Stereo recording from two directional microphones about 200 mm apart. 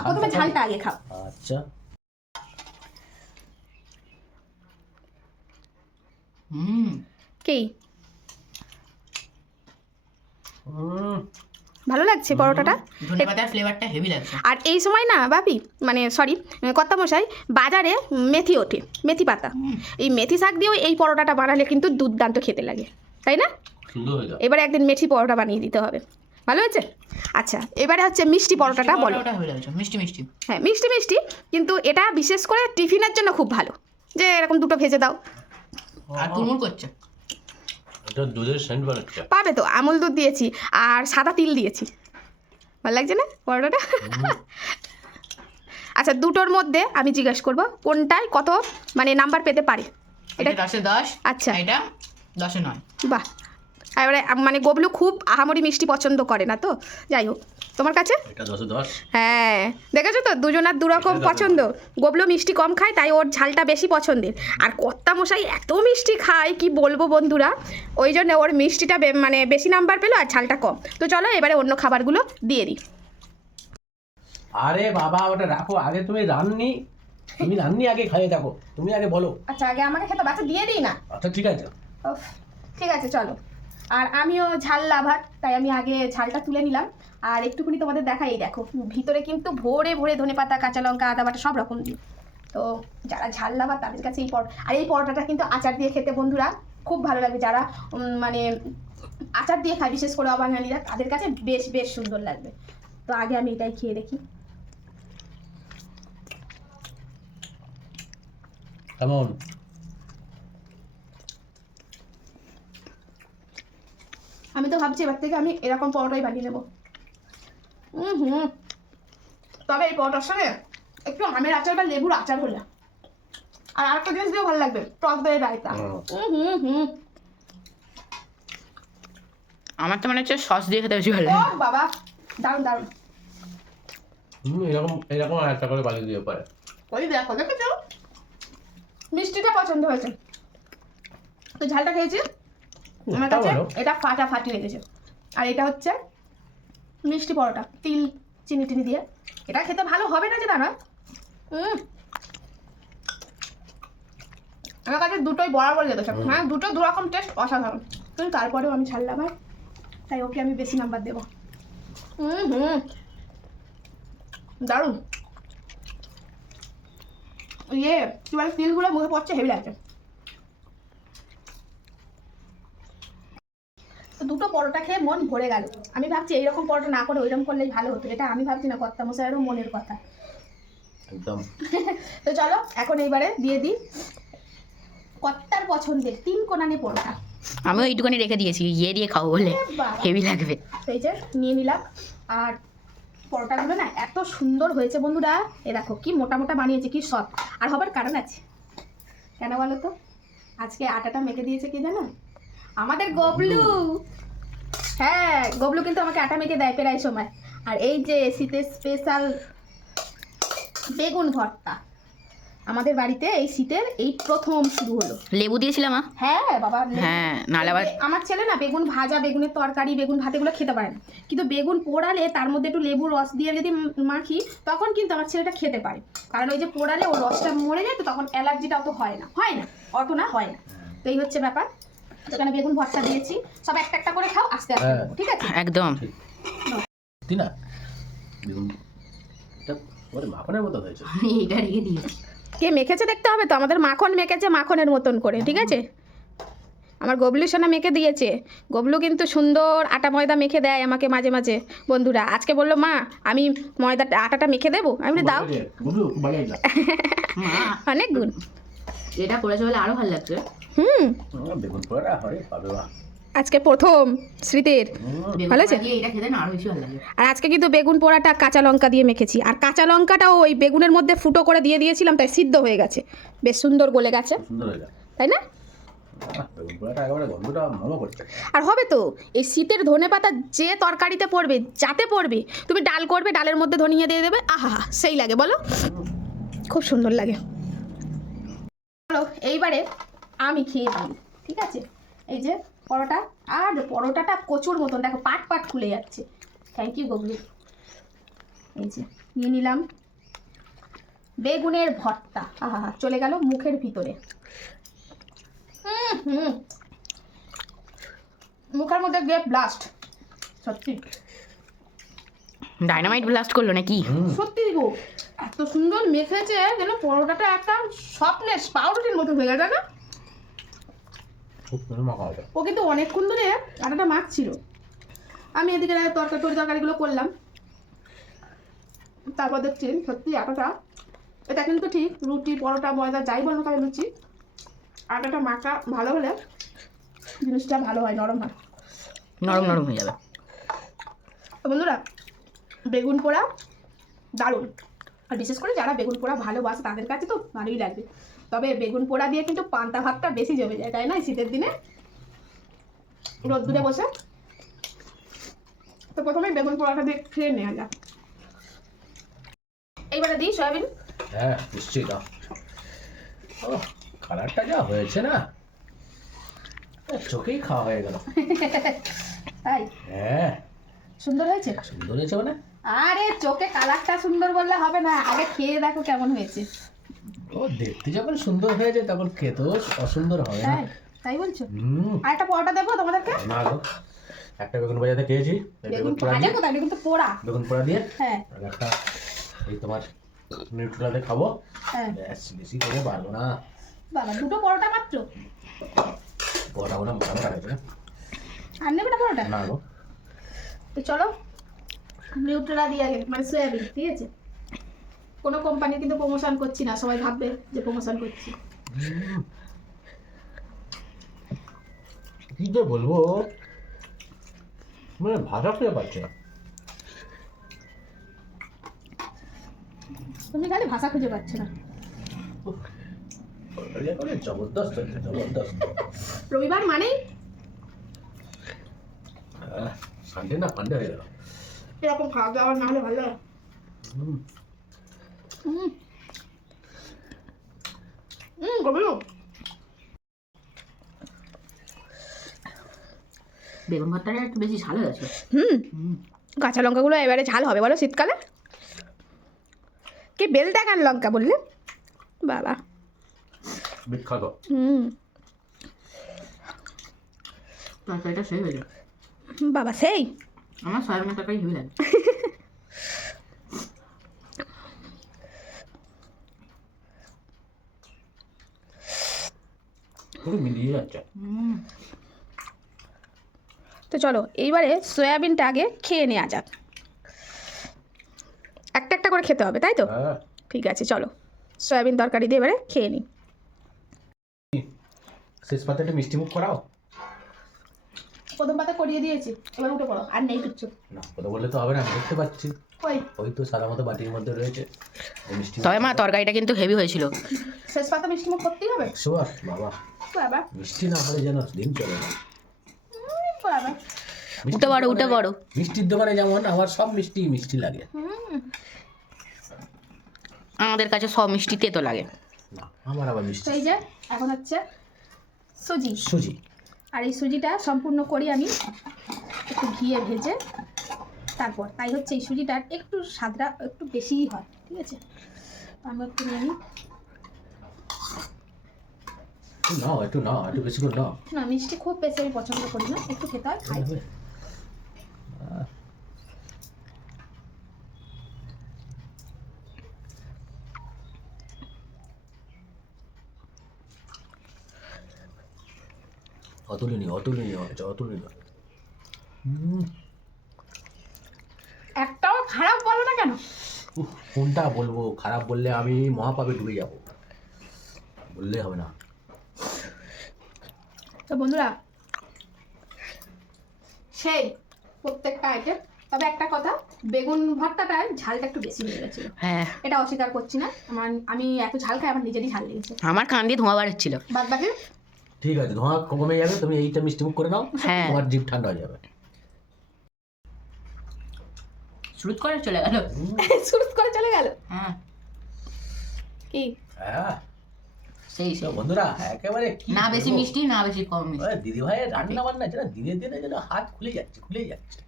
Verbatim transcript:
প্রথমে ঝালটা আগে খাও। আচ্ছা হুম কি ভালো লাগছে পরোটাটা, ধনেপাতার ফ্লেভারটা হেভি লাগছে। আর এই সময় না বাপি মানে সরি কর্তামশাই বাজারে মেথি ওঠে, মেথি পাতা, এই মেথি শাক দিয়েও এই পরোটাটা বানালে কিন্তু দুর্দান্ত খেতে লাগে, তাই না? এবারে একদিন মেথি পরোটা বানিয়ে দিতে হবে। ভালো হয়েছে? আচ্ছা এবারে হচ্ছে মিষ্টি পরোটাটা বলো। মিষ্টি মিষ্টি হ্যাঁ মিষ্টি মিষ্টি, কিন্তু এটা বিশেষ করে টিফিনের জন্য খুব ভালো, যে এরকম দুটো ভেজে দাও। আর কুমড় করছে এটা দুধের সেন্ট বানাচ্ছে, পাবে তো, আমুল দুধ দিয়েছি আর সাদা তিল দিয়েছি। ভালো লাগছে না পরোটাটা? আচ্ছা দুটোর মধ্যে আমি জিজ্ঞেস করবো কোনটায় কত মানে নাম্বার পেতে পারে? এটা দশে দশ। আচ্ছা এটা দশে নয়। বাহ, এবারে মানে গবলু খুব আহামরি মিষ্টি পছন্দ করে না, তো যাই হোক তোমার কাছে এটা দশে দশ। হ্যাঁ দেখেছো তো দুজনার দুরকম পছন্দ। গবলু মিষ্টি কম খায় তাই ওর ঝালটা বেশি পছন্দের, আর কর্তামশাই এত মিষ্টি খায় কি বলবো বন্ধুরা, ওই জন্য ওর মিষ্টিটা মানে বেশি নাম্বার পেলো আর ঝালটা কম। তো চলো এবারে অন্য খাবারগুলো দিয়ে দিই। আরে বাবা ওটা রাখো, আগে তুমি রান্নি তুমি রান্নি আগে খাইয়ে দেখো, তুমি আগে বলো। আচ্ছা আগে আমাকে খেতে বাচ্চা দিয়ে দিই না? আচ্ছা ঠিক আছে ঠিক আছে চলো। আর আমিও ঝাল লাভার তাই আমি আগে ঝালটা তুলে নিলাম, আর একটুখানি তোমাদের দেখাই, দেখো ভিতরে কিন্তু ভরে ভরে ধনেপাতা কাঁচা লঙ্কা আদা বাটা সব রকম দিই। তো যারা ঝাল লাভার তাদের কাছে এই পর আর এই পরোটাটা কিন্তু আচার দিয়ে খেতে বন্ধুরা খুব ভালো লাগবে। যারা মানে আচার দিয়ে খায় বিশেষ করে অবাঙালিরা তাদের কাছে বেশ বেশ সুন্দর লাগবে। তো আগে আমি এটাই খেয়ে দেখি কেমন। আমি তো ভাবছি এবার থেকে আমি এরকম পরোটাই বানিয়ে নেবো। হুম হুম তবে এই পরোটার সঙ্গে একটু আমের আচার বা লেবুর আচার হলে, আর আরেকটা জিনিস দিয়েও ভালো লাগবে, টক দই রায়তা। হুম হুম হুম আমার তো মনে হচ্ছে সস দিয়ে খেতে বেশি ভালো লাগে। বাবা দারুণ দারুণ। হুম এরকম এরকম আরেকটা করে বানিয়ে দিতে পারে। ওই দেখো দেখেছো মিষ্টিটা পছন্দ হয়েছে, তো ঝালটা খেয়েছি আমার কাছে এটা ফাটাফাটি লেগেছে। আর এটা হচ্ছে মিষ্টি পরোটা তিল চিনি টিনি দিয়ে, এটা খেতে ভালো হবে না যেটা না। হুম আমার কাছে দুটোই বরাবর লেগেছে, হ্যাঁ দুটো দু রকম টেস্ট অসাধারণ, কিন্তু তারপরেও আমি ছাড়লাম আর তাই ওকে আমি বেশি নাম্বার দেবো। হুম হুম দারুণ। ইয়ে কি বলে তিলগুলো মুখে পড়ছে হেভি লাগছে। তো দুটো পরোটা খেয়ে মন ভরে গেল। আমি ভাবছি এইরকম পরোটা না করে ওইরকম করলেই ভালো হতো, এটা আমি ভাবছি না, কর্তামশাইয়েরও মনের কথা একদম। তো চলো এখন এইবারে দিয়ে দিই কর্তার পছন্দের তিন কোণানে পরোটা। আমিও এইটুখানি রেখে দিয়েছি, ইয়ে দিয়ে খাও বলে হেভি লাগবে। এই যে নিয়ে নিলাম, আর পরোটাগুলো না এত সুন্দর হয়েছে বন্ধুরা, এ দেখো কি মোটা মোটা বানিয়েছে, কি সফট। আর হবার কারণ আছে, কেন বলো তো? আজকে আটাটা মেখে দিয়েছে কে জানো? আমাদের গবলু। হ্যাঁ, গবলু কিন্তু আমাকে আটা মেখে দেয় প্রায় সময়। আর এই যে শীতের স্পেশাল বেগুন ভর্তা আমাদের বাড়িতে এই শীতের এই প্রথম শুরু হলো। লেবু দিয়েছিলাম। হ্যাঁ বাবা, হ্যাঁ নালে আবার আমার ছেলে না বেগুন ভাজা, বেগুনের তরকারি, বেগুন ভাত এগুলো খেতে পারে না, কিন্তু বেগুন পোড়ালে তার মধ্যে একটু লেবুর রস দিয়ে যদি মাখি তখন কিন্তু আমার ছেলেটা খেতে পারে। কারণ ওই যে পোড়ালে ও রসটা মরে যায়, তো তখন অ্যালার্জিটা অত হয় না, হয় না অত না হয় না। তো এই হচ্ছে ব্যাপার। সেখানে বেগুন ভর্তা দিয়েছি, সব একটা একটা করে খাও আস্তে আস্তে, ঠিক আছে? একদম। দিনা বেগুন এটা ওরে মাখনের মতো হয়েছে, এইটা রেখে দিয়েছি। কে মেখেছে দেখতে হবে তো, আমাদের মাখন মেখেছে মাখনের মতন করে, ঠিক আছে? আমার গবলু সোনা মেখে দিয়েছে। গবলু কিন্তু সুন্দর আটা ময়দা মেখে দেয় আমাকে মাঝে মাঝে বন্ধুরা। আজকে বললো মা আমি ময়দা আটাটা মেখে দেবো, আমি দাও। অনেক গুণ এটা করেছে বলে আরো ভালো লাগছে। হুম, বেগুন পোড়া হয় পাবে। আজকে প্রথম স্মৃতির ভালো আছে। আর আজকে কিন্তু বেগুন পোড়াটা কাঁচা লঙ্কা দিয়ে মেখেছি, আর কাঁচা লঙ্কাটাও ওই বেগুনের মধ্যে ফুটো করে দিয়ে দিয়েছিলাম, তাই সিদ্ধ হয়ে গেছে, বেশ সুন্দর গলে গেছে, তাই না? আর হবে তো এই শীতের ধনে পাতা যে তরকারিতে পড়বে, যাতে পড়বে, তুমি ডাল করবে ডালের মধ্যে ধনিয়া দিয়ে দেবে, আহা সেই লাগে বলো, খুব সুন্দর লাগে। চলো এইবারে আমি খেয়ে দিই, ঠিক আছে? এই যে পরোটা, আর পরোটাটা কচুর মতন দেখো পাট পাট খুলে যাচ্ছে। Thank you গবলু। এই যে নিয়ে নিলাম বেগুনের ভর্তা, আহা হা চলে গেল মুখের ভিতরে। হুম হুম মুখের মধ্যে গিয়ে ব্লাস্ট সত্যি ডাইনামাইট ব্লাস্ট করলো নাকি সত্যি গো এত সুন্দর মেখেছে যেন পরোটাটা একটা স্বপ্নের পাউরুটির মতো হয়ে গেছে না ও কিন্তু অনেকক্ষণ ধরে আটাটা মাখছিল আমি এদিকে তরকারি তরি তরকারিগুলো করলাম তারপর দেখছি সত্যি আটাটা এটা কিন্তু ঠিক রুটি পরোটা ময়দা যাই বলো তাই লুচি আটাটা মাখা ভালো হলে জিনিসটা ভালো হয় নরম হয় নরম নরম হয়ে যাবে বন্ধুরা বেগুন পোড়া দারুণ আর বিশেষ করে যারা বেগুন পোড়া ভালোবাসে তাদের কাছে তো ভালোই লাগবে তবে বেগুন পোড়া দিয়ে কিন্তু পান্তা ভাতটা বেশি জমে যায় তাই না শীতের দিনে রোদ্দুরে বসে তো প্রথমে বেগুন পোড়াটা দিয়ে খেয়ে নেওয়া যাক এইবারে দিই সয়াবিন হ্যাঁ নিশ্চয়ই দাও ও কালারটা যা হয়েছে না চোখেই খাওয়া হয়ে গেল তাই হ্যাঁ সুন্দর হয়েছে সুন্দর হয়েছে মানে আরে চোখে কালারটা সুন্দর বললে হবে না আগে খেয়ে দেখো কেমন হয়েছে ও দেখতে যখন সুন্দর হয়েছে তখন খেতেও অসুন্দর হবে না তাই বলছো আর একটা পরোটা দেবো তোমাদেরকে না গো একটা বেগুন ভাজাতে খেয়েছি বেগুন ভাজা কোথায় বেগুন তো পোড়া বেগুন পোড়া দিয়ে হ্যাঁ আর একটা এই তোমার নিউট্রেলাতে খাবো হ্যাঁ ব্যাস বেশি করে পারবো না বাবা দুটো পরোটা মাত্র পরোটা ওটা ভালো লাগে আর নেবে না পরোটা না গো তো চলো নিউট্রেলা দিয়ে আগে মানে সয়াবিন ঠিক আছে কোনো কোম্পানি কিন্তু প্রমোশন করছি না সবাই ভাববে যে প্রমোশন করছি কি তো বলবো মানে ভাষা পেয়ে পাচ্ছে না তুমি খালি ভাষা খুঁজে পাচ্ছ না জবরদস্ত জবরদস্ত রবিবার মানেই সানডে না পান্ডে হয়ে গেল এরকম খাওয়া দাওয়া না হলে ভালো হুম হুম হুম গবলো বেগুন ভর্তাটা একটু বেশি ঝাল হয়েছে হুম কাঁচা লঙ্কাগুলো এবারে ঝাল হবে বলো শীতকালে কি বেলটা কান লঙ্কা বললে বাবা বিখ্যাত হুম তরকারিটা সেই হয়ে যায় বাবা সেই আমার সয়াবিনের তরকারি হেভি লাগে পুরো মিলিয়ে যাচ্ছে তো চলো এইবারে সয়াবিনটা আগে খেয়ে নেওয়া যাক একটা একটা করে খেতে হবে তাই তো ঠিক আছে চলো সয়াবিন তরকারি দিয়ে এবারে খেয়ে নিই শেষ পাতে একটা মিষ্টি মুখ করাও প্রথম পাতা করিয়ে দিয়েছি এবার উঠে পড়ো আর নেই কিচ্ছু না কথা বললে তো হবে না আমি দেখতে পাচ্ছি ওই ওই তো সাদা মতো বাটির মধ্যে রয়েছে মিষ্টি তবে মা তরকারিটা কিন্তু হেভি হয়েছিল শেষ পাতা মিষ্টি মুখ করতেই হবে শিওর বাবা বাবা মিষ্টি না হলে যেন দিন চলে না বাবা উঠে বড় উঠে বড় মিষ্টির দোকানে যেমন আমার সব মিষ্টি মিষ্টি লাগে আমাদের কাছে সব মিষ্টি তেতো লাগে না আমার আবার মিষ্টি এই যে এখন হচ্ছে সুজি সুজি আর এই সুজিটা সম্পূর্ণ করি আমি একটু ঘিয়ে ভেজে তারপর তাই হচ্ছে এই সুজিটার একটু স্বাদটা একটু বেশিই হয় ঠিক আছে আমি একটু নিয়ে নিই নাও একটু নাও একটু বেশি করে নাও না মিষ্টি খুব বেশি আমি পছন্দ করি না একটু খেতে হয় খাই অতুলনীয় অতুলনীয় অতুলনীয় একটাও খারাপ বলো না কেন কোনটা বলবো খারাপ বললে আমি মহাপাপে ডুবে যাব বললে হবে না তো বন্ধুরা সেই প্রত্যেকটা আইটেম তবে একটা কথা বেগুন ভর্তাটার ঝালটা একটু বেশি হয়ে গেছিল হ্যাঁ এটা অস্বীকার করছি না আমার আমি এত ঝাল খাই আমার নিজেরই ঝাল লেগেছে আমার কান দিয়ে ধোঁয়া বাড়ছিল বাদ বাকি ঠিক আছে ধোঁয়া কমে যাবে তুমি এইটা মিষ্টি মুখ করে নাও হ্যাঁ তোমার জিভ ঠান্ডা হয়ে যাবে শুরু করে চলে গেল শুরু করে চলে গেল হ্যাঁ কি হ্যাঁ সেই সেই বন্ধুরা একেবারে না বেশি মিষ্টি না বেশি কম মিষ্টি দিদি ভাইয়ের রান্না বান্না যেন দিনে দিনে যেন হাত খুলে যাচ্ছে খুলে যাচ্ছে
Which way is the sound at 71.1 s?
10° left (ahead or behind).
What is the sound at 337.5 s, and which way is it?
Speech, 20° right (ahead or behind).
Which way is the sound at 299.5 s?
10° right (ahead or behind).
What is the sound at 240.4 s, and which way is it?
A woman's voice, 15° right (ahead or behind).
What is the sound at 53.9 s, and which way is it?
Speech, centre (ahead or behind).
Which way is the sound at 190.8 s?
20° right (ahead or behind).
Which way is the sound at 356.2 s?
20° right (ahead or behind).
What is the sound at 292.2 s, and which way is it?
A woman's voice, 10° right (ahead or behind).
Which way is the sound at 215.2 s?
Centre (ahead or behind).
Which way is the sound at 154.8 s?
5° right (ahead or behind).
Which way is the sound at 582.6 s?
5° right (ahead or behind).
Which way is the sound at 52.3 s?
20° left (ahead or behind).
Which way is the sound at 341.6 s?
5° right (ahead or behind).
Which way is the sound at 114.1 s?
5° left (ahead or behind).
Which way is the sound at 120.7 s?
Centre (ahead or behind).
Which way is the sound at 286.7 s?
10° left (ahead or behind).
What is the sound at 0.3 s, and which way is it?
Speech, centre (ahead or behind).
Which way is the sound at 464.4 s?
10° right (ahead or behind).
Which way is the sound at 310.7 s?
10° left (ahead or behind).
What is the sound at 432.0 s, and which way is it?
A woman's voice, 40° right (ahead or behind).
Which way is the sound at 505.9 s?
55° left (ahead or behind).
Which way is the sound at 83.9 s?
15° right (ahead or behind).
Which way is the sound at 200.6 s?
10° right (ahead or behind).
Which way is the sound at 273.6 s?
25° right (ahead or behind).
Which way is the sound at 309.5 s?
10° right (ahead or behind).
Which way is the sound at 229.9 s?
Centre (ahead or behind).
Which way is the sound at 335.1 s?
15° right (ahead or behind).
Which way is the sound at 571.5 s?
20° right (ahead or behind).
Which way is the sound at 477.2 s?
Centre (ahead or behind).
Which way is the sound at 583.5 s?
35° left (ahead or behind).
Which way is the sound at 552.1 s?
10° right (ahead or behind).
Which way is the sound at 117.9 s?
20° right (ahead or behind).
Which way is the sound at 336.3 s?
5° left (ahead or behind).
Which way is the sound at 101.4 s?
30° right (ahead or behind).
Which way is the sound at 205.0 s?
5° right (ahead or behind).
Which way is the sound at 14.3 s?
5° right (ahead or behind).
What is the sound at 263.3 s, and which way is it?
Speech, 50° right (ahead or behind).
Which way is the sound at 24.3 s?
5° right (ahead or behind).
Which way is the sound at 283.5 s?
20° left (ahead or behind).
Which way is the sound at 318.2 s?
Centre (ahead or behind).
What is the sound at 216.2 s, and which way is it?
Speech, 15° right (ahead or behind).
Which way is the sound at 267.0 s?
45° right (ahead or behind).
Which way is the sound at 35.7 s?
Centre (ahead or behind).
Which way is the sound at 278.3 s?
15° right (ahead or behind).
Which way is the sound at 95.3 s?
10° right (ahead or behind).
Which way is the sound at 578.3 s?
45° left (ahead or behind).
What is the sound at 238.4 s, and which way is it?
Speech, 5° right (ahead or behind).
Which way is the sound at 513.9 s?
15° right (ahead or behind).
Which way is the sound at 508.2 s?
Centre (ahead or behind).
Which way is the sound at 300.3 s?
10° left (ahead or behind).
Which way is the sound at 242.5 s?
10° right (ahead or behind).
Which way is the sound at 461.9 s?
10° right (ahead or behind).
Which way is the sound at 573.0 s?
Centre (ahead or behind).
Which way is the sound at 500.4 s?
50° right (ahead or behind).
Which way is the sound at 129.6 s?
5° right (ahead or behind).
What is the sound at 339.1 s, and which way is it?
Speech, 10° left (ahead or behind).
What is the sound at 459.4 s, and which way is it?
A woman's voice, 5° right (ahead or behind).